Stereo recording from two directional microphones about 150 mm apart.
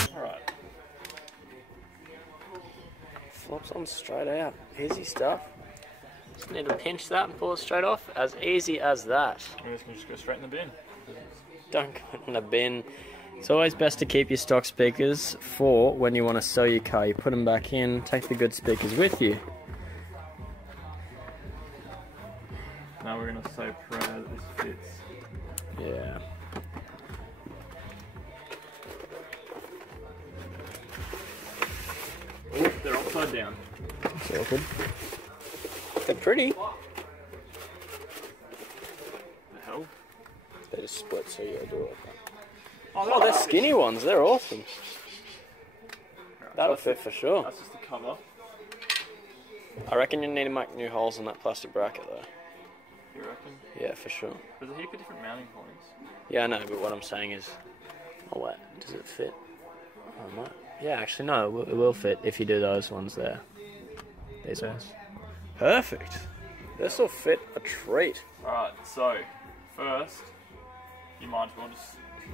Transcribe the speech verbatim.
Alright. Flops on straight out. Easy stuff. Just need to pinch that and pull it straight off. As easy as that. Or this can just go straight in the bin. Don't go in the bin. It's always best to keep your stock speakers for when you want to sell your car. You put them back in, take the good speakers with you. Now we're going to say prayer that this fits. Yeah. Oh, they're upside down. That's awkward. They're pretty. The hell? They just split, so you gotta do it like that. Oh, oh they're skinny ones. They're awesome. Right, that'll fit for sure. That's just the cover. I reckon you need to make new holes in that plastic bracket though. You reckon? Yeah, for sure. There's a heap of different mounting points. Yeah, I know, but what I'm saying is... Oh wait, does it fit? Oh, might. Yeah, actually no, it will, it will fit if you do those ones there. These ones. Perfect. This will fit a treat. Alright, so first, you might as well just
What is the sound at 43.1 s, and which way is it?
Speech, 15° left (ahead or behind).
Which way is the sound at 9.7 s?
50° left (ahead or behind).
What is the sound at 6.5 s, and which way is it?
Speech, centre (ahead or behind).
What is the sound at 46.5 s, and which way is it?
Speech, 15° left (ahead or behind).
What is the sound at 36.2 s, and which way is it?
Speech, 25° left (ahead or behind).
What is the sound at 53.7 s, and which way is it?
Speech, 10° left (ahead or behind).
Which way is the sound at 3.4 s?
20° left (ahead or behind).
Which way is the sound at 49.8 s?
Centre (ahead or behind).